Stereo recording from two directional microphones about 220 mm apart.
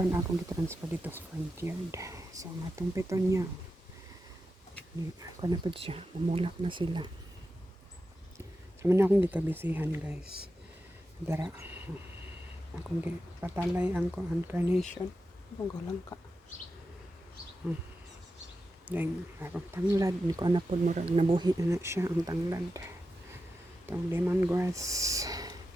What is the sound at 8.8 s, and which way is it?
Speech, 10° right (ahead or behind).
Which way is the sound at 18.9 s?
10° right (ahead or behind).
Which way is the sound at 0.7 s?
10° right (ahead or behind).